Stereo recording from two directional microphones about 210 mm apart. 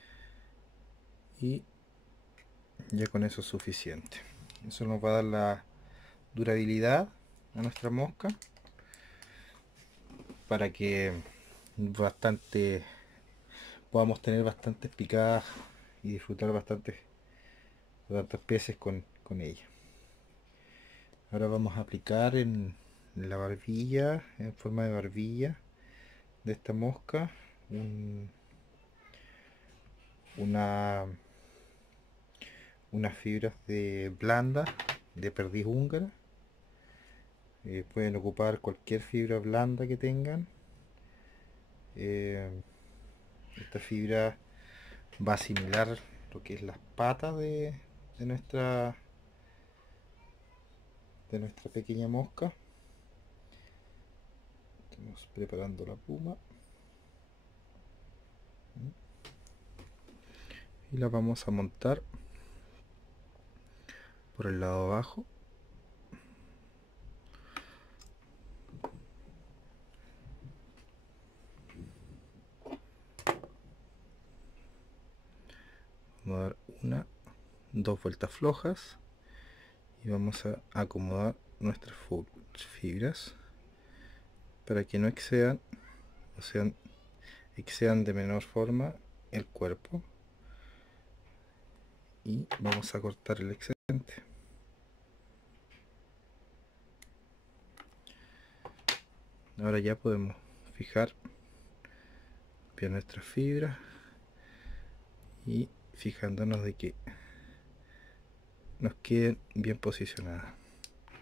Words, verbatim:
y ya con eso es suficiente. Eso nos va a dar la durabilidad a nuestra mosca para que bastante podamos tener bastantes picadas y disfrutar bastantes tantos peces con, con ella. Ahora vamos a aplicar en la barbilla, en forma de barbilla de esta mosca, un, una unas fibras de blanda de perdiz húngara. Eh, pueden ocupar cualquier fibra blanda que tengan. Eh, esta fibra va a asimilar lo que es las patas de, de nuestra de nuestra pequeña mosca. Estamos preparando la pluma y la vamos a montar por el lado abajo. Vamos a dar una, dos vueltas flojas y vamos a acomodar nuestras fibras para que no excedan o sean excedan de menor forma el cuerpo, y vamos a cortar el excedente. Ahora ya podemos fijar bien nuestras fibras y fijándonos de que nos queden bien posicionadas.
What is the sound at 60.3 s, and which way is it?
Speech, centre (ahead or behind).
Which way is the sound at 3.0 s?
10° left (ahead or behind).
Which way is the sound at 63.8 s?
Centre (ahead or behind).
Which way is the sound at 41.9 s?
15° left (ahead or behind).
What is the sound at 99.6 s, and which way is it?
Speech, 5° left (ahead or behind).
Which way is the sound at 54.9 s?
15° left (ahead or behind).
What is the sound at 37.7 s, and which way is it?
Speech, 10° left (ahead or behind).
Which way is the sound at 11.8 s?
20° right (ahead or behind).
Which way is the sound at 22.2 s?
15° left (ahead or behind).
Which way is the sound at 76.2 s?
Centre (ahead or behind).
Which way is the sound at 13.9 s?
25° left (ahead or behind).